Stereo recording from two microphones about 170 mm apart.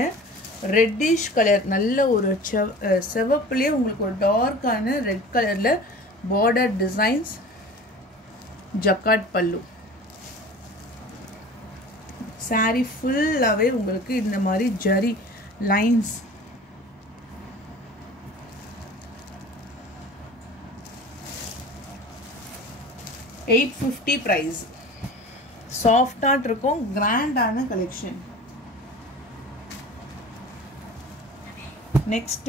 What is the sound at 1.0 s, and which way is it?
Speech, 50° left (ahead or behind).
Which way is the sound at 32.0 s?
40° left (ahead or behind).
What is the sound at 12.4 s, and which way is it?
Speech, 55° left (ahead or behind).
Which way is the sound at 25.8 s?
45° left (ahead or behind).